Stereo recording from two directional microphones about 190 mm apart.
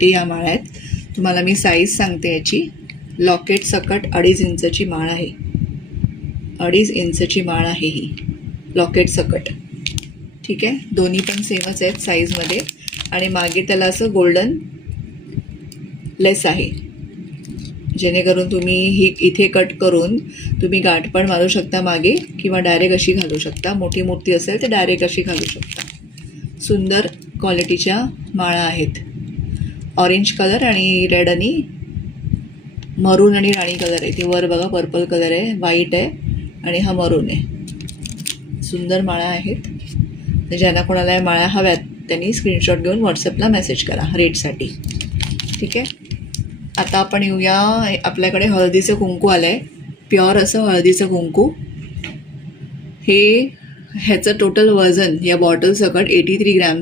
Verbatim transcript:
या माळा आहेत. तुम्हाला मी साईज सांगते याची. लॉकेट सकट अडीच इंचची माळ आहे. अडीच इंचची माळ आहे ही लॉकेट सकट. ठीक आहे, दोन्ही पण सेमच आहेत साईजमध्ये. आणि मागे त्याला असं गोल्डन लेस आहे, जेणेकरून तुम्ही ही इथे कट करून तुम्ही गाठ पण मारू शकता मागे, किंवा डायरेक्ट अशी घालू शकता. मोठी मूर्ती असेल तर डायरेक्ट अशी घालू शकता. सुंदर क्वालिटीच्या माळा आहेत. ऑरेंज कलर आणि रेड आणि मरून आणि राणी कलर आहे. ते वर बघा पर्पल कलर आहे, व्हाईट आहे आणि हा मरून आहे. सुंदर माळा आहेत. तर ज्यांना कोणाला या माळा हव्यात त्यांनी स्क्रीनशॉट घेऊन व्हॉट्सअपला मेसेज करा रेटसाठी. ठीक आहे, आता आपण येऊया. आपल्याकडे हळदीचं कुंकू आलं आहे, प्युअर असं हळदीचं कुंकू. हे ह्याचं टोटल वजन या बॉटल सकट एटी थ्री ग्रॅम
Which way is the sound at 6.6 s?
35° left (ahead or behind).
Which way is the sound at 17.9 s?
35° left (ahead or behind).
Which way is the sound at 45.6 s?
35° left (ahead or behind).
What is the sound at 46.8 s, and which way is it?
Speech, 45° left (ahead or behind).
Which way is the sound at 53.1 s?
45° left (ahead or behind).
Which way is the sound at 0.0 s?
40° left (ahead or behind).